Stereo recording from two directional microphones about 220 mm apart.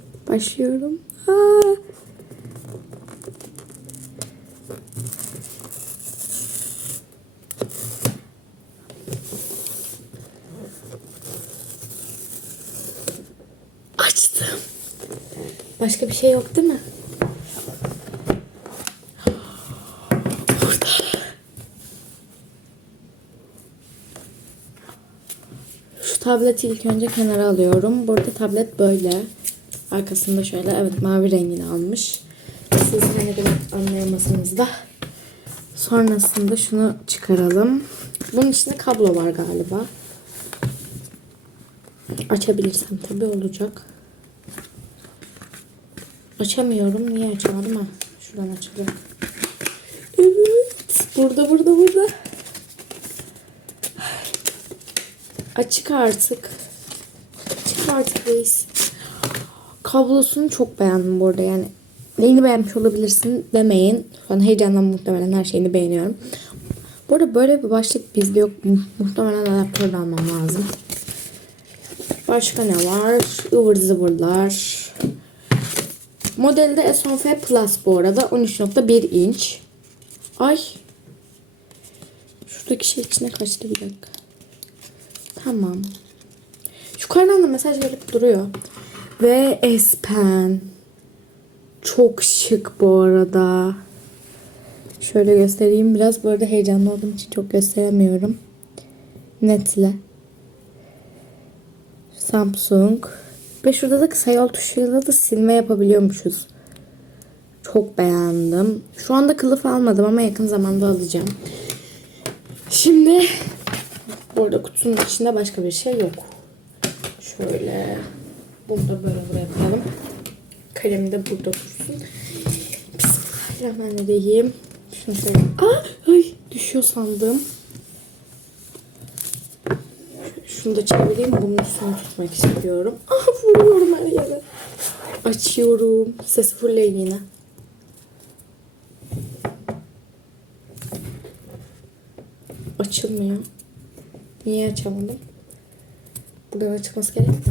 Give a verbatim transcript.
Başlıyorum. Aa. Açtım. Başka bir şey yok değil mi? Burada. Şu tableti ilk önce kenara alıyorum. Burada tablet böyle. Arkasında şöyle evet mavi rengini almış. Siz hani biraz anlayamazsınız da. Sonrasında şunu çıkaralım. Bunun içinde kablo var galiba. Açabilirsem tabii olacak. Açamıyorum. Niye açamadım ha? Şuradan açacağım. Evet. Burada burada burada. Açık artık. Açık artık reis. Kablosunu çok beğendim bu arada. Yani neyini beğenmiş olabilirsin demeyin. Şu an heyecandan muhtemelen her şeyini beğeniyorum. Bu arada böyle bir başlık bizde yok. Muhtemelen adaptör almam lazım. Başka ne var? Ivır zıvırlar. Modelde S on F Plus bu arada. on üç nokta bir inç. Ay. Şuradaki şey içine kaçtı bir dakika. Tamam. Şu kardan da mesaj gelip duruyor. Ve S Pen. Çok şık bu arada. Şöyle göstereyim. Biraz bu arada heyecanlı olduğum için çok gösteremiyorum. Netle. Samsung. Ve şurada da kısa yol tuşuyla da silme yapabiliyormuşuz. Çok beğendim. Şu anda kılıf almadım ama yakın zamanda alacağım. Şimdi burada kutunun içinde başka bir şey yok. Şöyle bunu da böyle buraya koyalım. Kalemi de burada dursun. Bismillahirrahmanirrahim. Şunu şöyle. Aa, ay düşüyor sandım. Şunu da çevireyim. Bunun üstünü tutmak istiyorum. Ah vuruyorum her yere. Açıyorum. Ses fırlayın yine. Açılmıyor. Niye açamadım? Buradan açılması gerekmiyor.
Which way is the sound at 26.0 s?
20° right (ahead or behind).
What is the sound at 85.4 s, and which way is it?
A woman's voice, 30° right (ahead or behind).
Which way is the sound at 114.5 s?
30° right (ahead or behind).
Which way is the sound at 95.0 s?
15° right (ahead or behind).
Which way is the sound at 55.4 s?
25° right (ahead or behind).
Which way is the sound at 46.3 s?
30° right (ahead or behind).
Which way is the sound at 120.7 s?
40° right (ahead or behind).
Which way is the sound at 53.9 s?
30° right (ahead or behind).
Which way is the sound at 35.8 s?
20° right (ahead or behind).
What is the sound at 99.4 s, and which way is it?
A woman's voice, 15° right (ahead or behind).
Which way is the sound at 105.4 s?
10° right (ahead or behind).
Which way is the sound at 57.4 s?
20° right (ahead or behind).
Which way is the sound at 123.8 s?
35° right (ahead or behind).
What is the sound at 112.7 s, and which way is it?
Speech, 30° right (ahead or behind).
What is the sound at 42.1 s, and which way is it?
A woman's voice, 30° right (ahead or behind).